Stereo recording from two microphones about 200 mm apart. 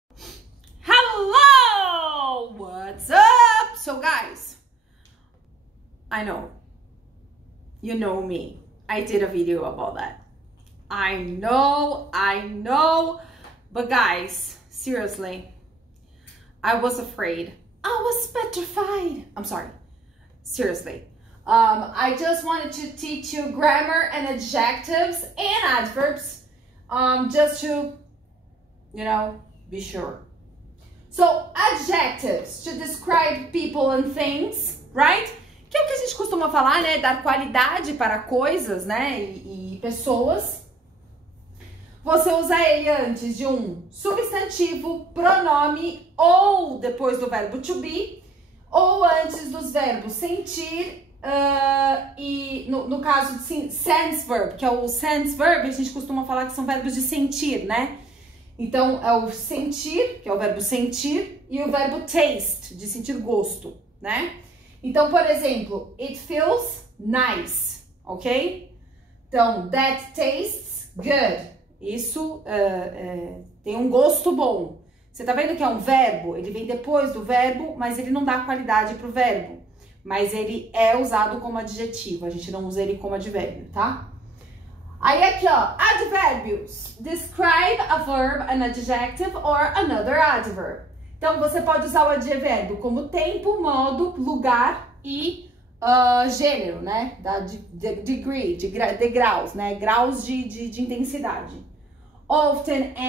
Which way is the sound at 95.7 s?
15° right (ahead or behind).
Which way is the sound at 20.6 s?
Centre (ahead or behind).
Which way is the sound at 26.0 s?
5° right (ahead or behind).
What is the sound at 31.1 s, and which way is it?
A woman's voice, 5° right (ahead or behind).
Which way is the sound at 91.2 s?
5° right (ahead or behind).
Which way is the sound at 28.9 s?
5° right (ahead or behind).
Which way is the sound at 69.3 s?
5° right (ahead or behind).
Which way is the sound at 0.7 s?
Centre (ahead or behind).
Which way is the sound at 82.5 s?
5° right (ahead or behind).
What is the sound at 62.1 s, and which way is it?
A woman's voice, 5° right (ahead or behind).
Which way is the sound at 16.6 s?
Centre (ahead or behind).